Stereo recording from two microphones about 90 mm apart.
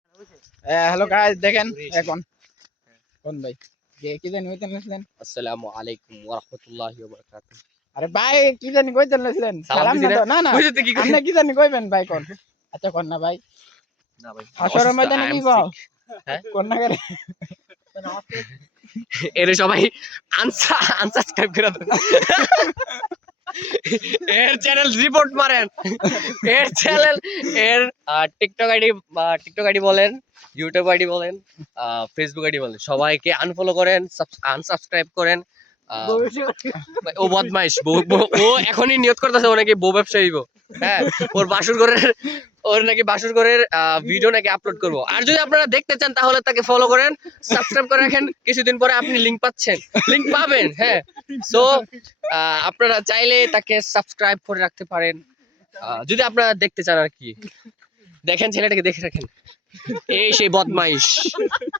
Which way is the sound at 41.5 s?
30° right (ahead or behind).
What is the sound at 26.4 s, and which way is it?
Speech, 25° right (ahead or behind).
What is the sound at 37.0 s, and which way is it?
Speech, 50° right (ahead or behind).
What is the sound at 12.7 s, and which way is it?
Speech, 80° left.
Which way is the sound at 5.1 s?
10° left (ahead or behind).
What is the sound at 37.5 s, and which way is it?
Speech, 30° right (ahead or behind).